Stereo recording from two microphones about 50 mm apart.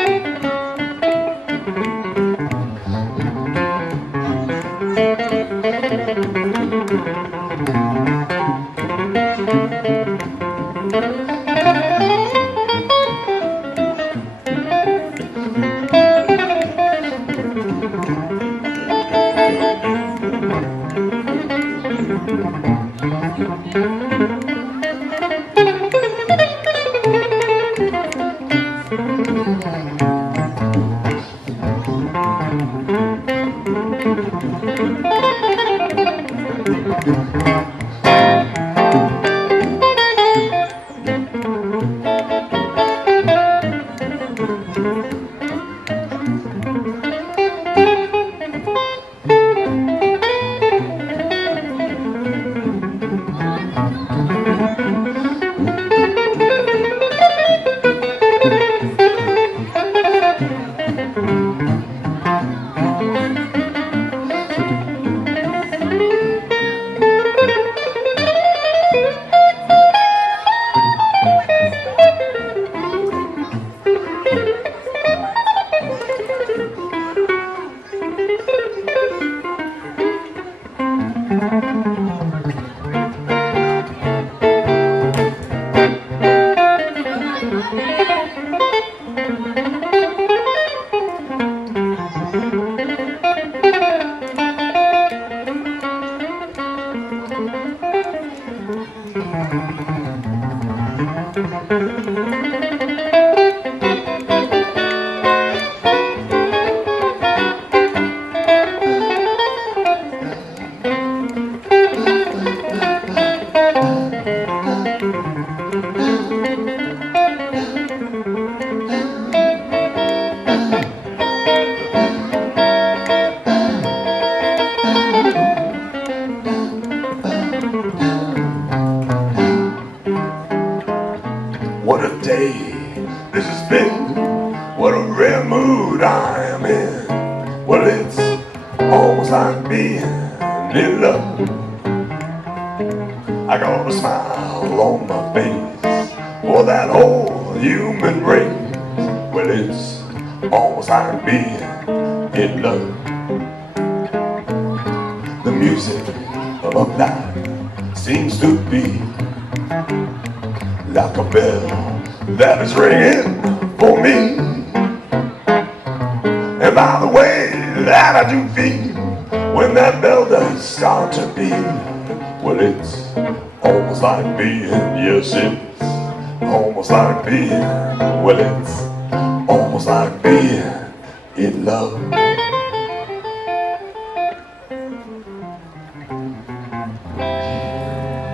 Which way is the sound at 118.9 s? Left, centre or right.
Centre.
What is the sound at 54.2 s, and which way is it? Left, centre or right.
Bowed string instrument, centre.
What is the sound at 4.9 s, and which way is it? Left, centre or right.
Music, centre.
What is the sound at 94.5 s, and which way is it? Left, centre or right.
Music, centre.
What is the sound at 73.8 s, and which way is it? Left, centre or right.
Music, centre.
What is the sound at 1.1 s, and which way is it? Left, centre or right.
Music, centre.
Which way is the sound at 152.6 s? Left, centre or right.
Centre.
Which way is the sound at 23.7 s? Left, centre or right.
Centre.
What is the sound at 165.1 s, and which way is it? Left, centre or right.
Music, centre.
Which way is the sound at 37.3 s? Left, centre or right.
Centre.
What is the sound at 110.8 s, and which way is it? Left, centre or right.
Music, centre.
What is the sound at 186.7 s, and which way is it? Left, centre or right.
Music, centre.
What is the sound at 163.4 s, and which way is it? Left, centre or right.
Music, centre.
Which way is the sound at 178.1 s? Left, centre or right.
Centre.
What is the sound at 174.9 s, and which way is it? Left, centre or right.
Speech, centre.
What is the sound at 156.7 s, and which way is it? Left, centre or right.
Speech, centre.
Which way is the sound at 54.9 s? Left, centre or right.
Centre.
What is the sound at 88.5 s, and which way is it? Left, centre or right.
Music, centre.